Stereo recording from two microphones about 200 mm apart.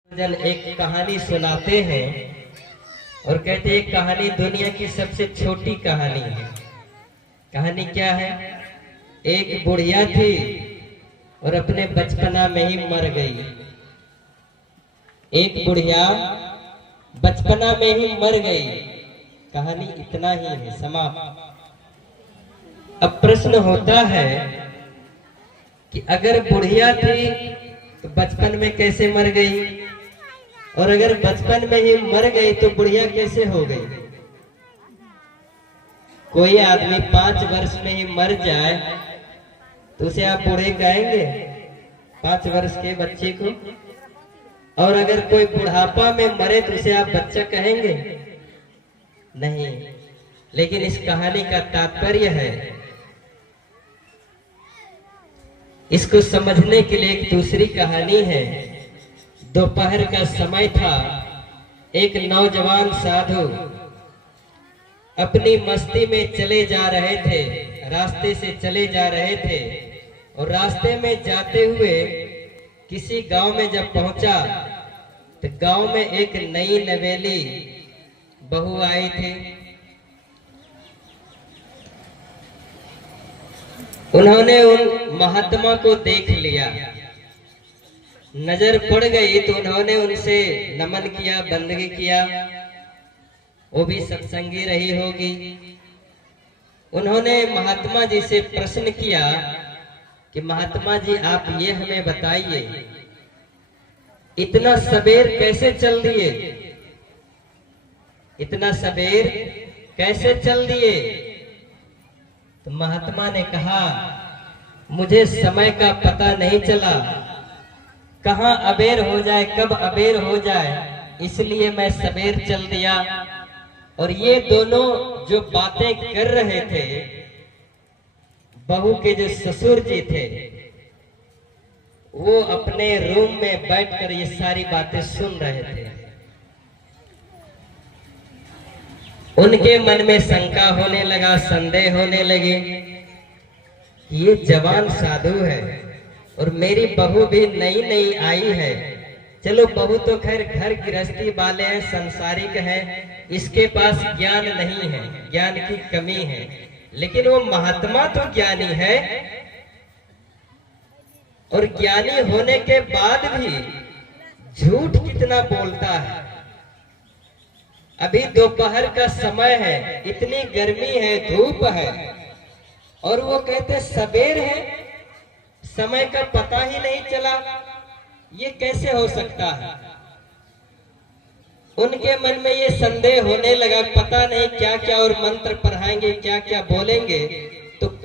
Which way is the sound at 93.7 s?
50° left (ahead or behind).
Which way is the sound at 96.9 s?
50° left (ahead or behind).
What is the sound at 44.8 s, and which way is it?
A man's voice, 40° left (ahead or behind).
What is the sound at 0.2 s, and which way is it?
Speech, 45° left (ahead or behind).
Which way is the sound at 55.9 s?
50° left (ahead or behind).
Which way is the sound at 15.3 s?
30° left (ahead or behind).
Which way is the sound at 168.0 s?
45° left (ahead or behind).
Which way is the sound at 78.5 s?
50° left (ahead or behind).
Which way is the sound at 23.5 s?
40° left (ahead or behind).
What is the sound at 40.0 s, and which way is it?
A man's voice, 35° left (ahead or behind).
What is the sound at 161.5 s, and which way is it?
A man's voice, 50° left (ahead or behind).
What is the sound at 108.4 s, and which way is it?
A man's voice, 50° left (ahead or behind).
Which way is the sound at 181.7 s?
30° left (ahead or behind).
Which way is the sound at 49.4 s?
45° left (ahead or behind).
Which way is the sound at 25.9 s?
45° left (ahead or behind).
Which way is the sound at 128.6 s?
40° left (ahead or behind).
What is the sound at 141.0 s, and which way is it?
A man's voice, 50° left (ahead or behind).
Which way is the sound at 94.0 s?
50° left (ahead or behind).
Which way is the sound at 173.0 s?
20° left (ahead or behind).